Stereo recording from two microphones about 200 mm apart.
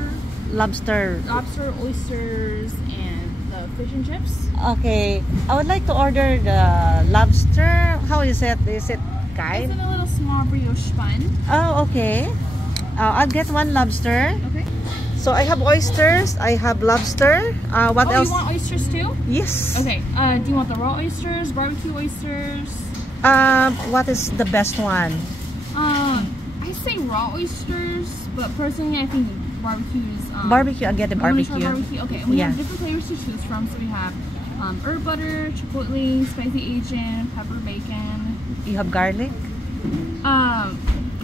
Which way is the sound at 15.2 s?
20° left (ahead or behind).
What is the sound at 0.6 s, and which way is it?
Speech, 5° left (ahead or behind).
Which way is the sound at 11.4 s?
5° left (ahead or behind).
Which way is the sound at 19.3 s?
10° left (ahead or behind).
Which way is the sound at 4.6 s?
5° right (ahead or behind).